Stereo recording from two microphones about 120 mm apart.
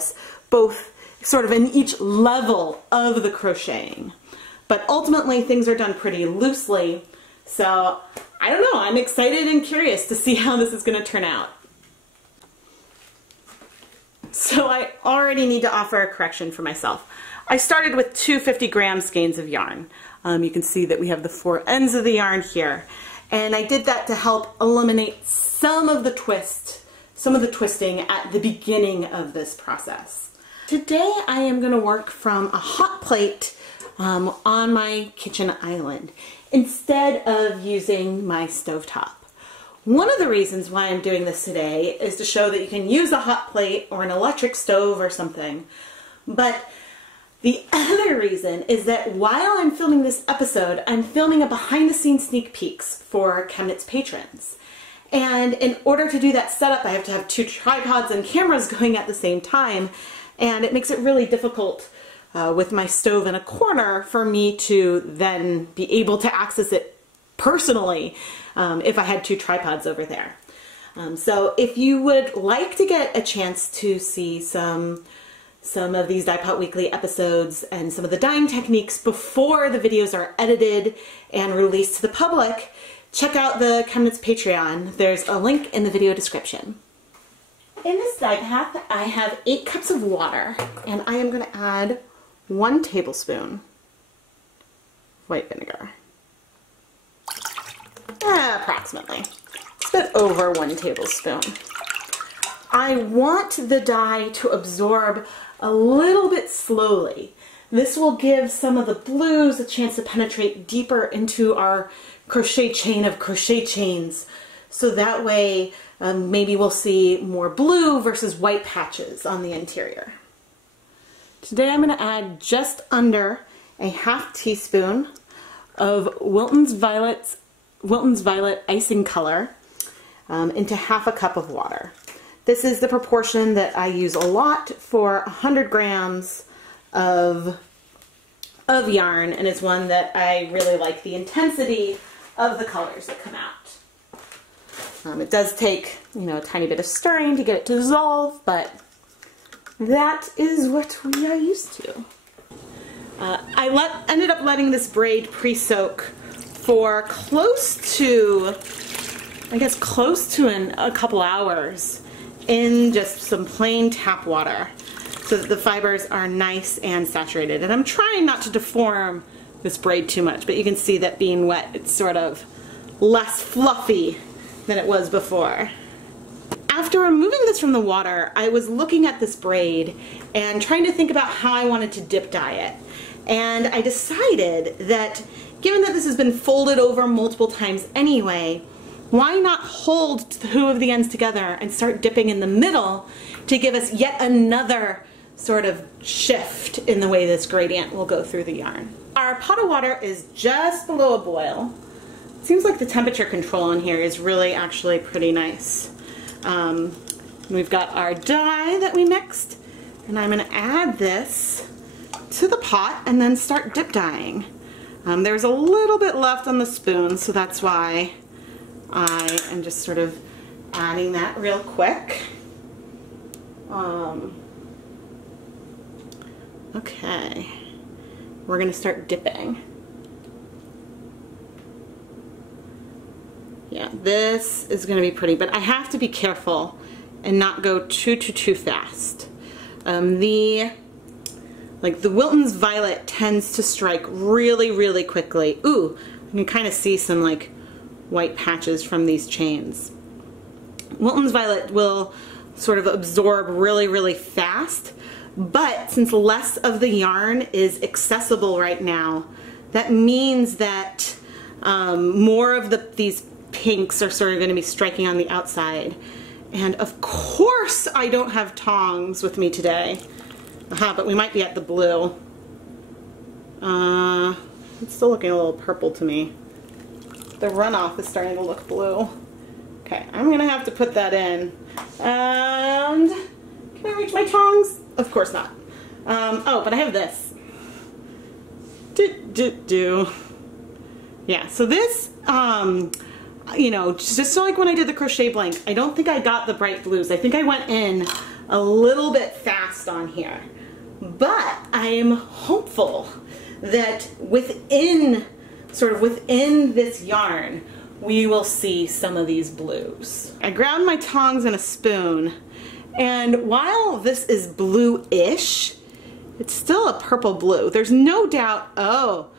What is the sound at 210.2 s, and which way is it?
Speech, 50° right (ahead or behind).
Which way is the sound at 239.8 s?
50° right (ahead or behind).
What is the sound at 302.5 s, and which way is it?
Speech, 55° right (ahead or behind).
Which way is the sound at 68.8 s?
45° left (ahead or behind).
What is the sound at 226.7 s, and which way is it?
Speech, 50° right (ahead or behind).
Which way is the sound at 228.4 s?
55° right (ahead or behind).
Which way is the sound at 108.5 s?
45° left (ahead or behind).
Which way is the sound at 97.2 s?
Centre (ahead or behind).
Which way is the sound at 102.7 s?
25° left (ahead or behind).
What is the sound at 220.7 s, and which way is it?
A woman's voice, 10° right (ahead or behind).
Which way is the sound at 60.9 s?
55° left (ahead or behind).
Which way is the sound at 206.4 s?
50° right (ahead or behind).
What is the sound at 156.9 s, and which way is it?
A woman's voice, 35° right (ahead or behind).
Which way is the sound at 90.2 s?
40° left (ahead or behind).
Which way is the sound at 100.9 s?
Centre (ahead or behind).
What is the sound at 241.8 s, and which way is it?
Speech, 50° right (ahead or behind).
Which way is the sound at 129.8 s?
25° left (ahead or behind).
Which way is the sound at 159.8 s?
45° right (ahead or behind).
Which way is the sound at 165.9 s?
50° right (ahead or behind).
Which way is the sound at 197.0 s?
55° right (ahead or behind).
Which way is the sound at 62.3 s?
70° left (ahead or behind).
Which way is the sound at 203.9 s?
50° right (ahead or behind).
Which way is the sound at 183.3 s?
45° right (ahead or behind).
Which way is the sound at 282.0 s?
50° right (ahead or behind).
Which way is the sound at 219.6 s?
50° right (ahead or behind).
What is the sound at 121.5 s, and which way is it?
Speech, 45° left (ahead or behind).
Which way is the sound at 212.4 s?
50° right (ahead or behind).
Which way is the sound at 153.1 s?
50° right (ahead or behind).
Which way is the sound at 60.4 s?
45° left (ahead or behind).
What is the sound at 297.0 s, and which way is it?
A woman's voice, 40° right (ahead or behind).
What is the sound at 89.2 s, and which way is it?
Speech, 55° left (ahead or behind).